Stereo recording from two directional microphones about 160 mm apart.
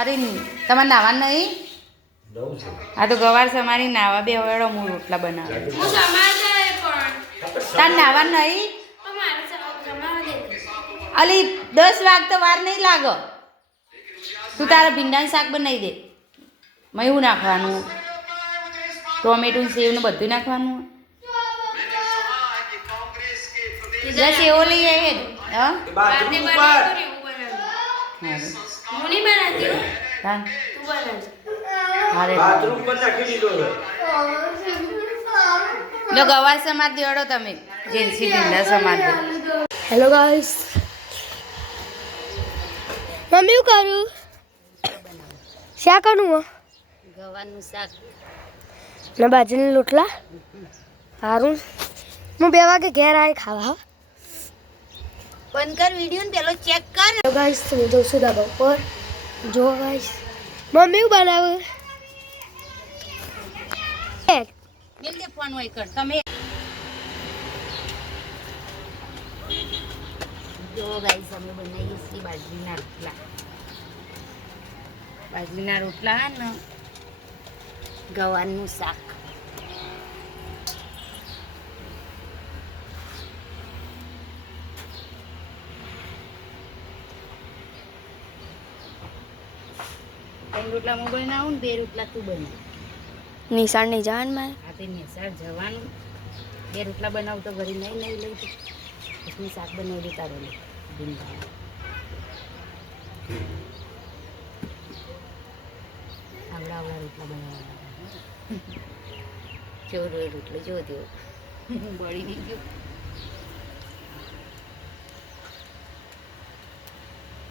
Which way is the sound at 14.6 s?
10° right (ahead or behind).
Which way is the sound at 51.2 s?
5° left (ahead or behind).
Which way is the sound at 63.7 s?
40° left (ahead or behind).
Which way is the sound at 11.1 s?
10° right (ahead or behind).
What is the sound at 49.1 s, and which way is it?
Speech, 10° right (ahead or behind).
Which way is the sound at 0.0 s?
15° right (ahead or behind).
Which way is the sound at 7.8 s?
15° right (ahead or behind).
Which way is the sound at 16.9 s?
10° right (ahead or behind).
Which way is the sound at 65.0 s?
Centre (ahead or behind).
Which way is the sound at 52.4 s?
20° right (ahead or behind).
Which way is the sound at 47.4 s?
5° right (ahead or behind).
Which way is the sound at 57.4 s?
20° right (ahead or behind).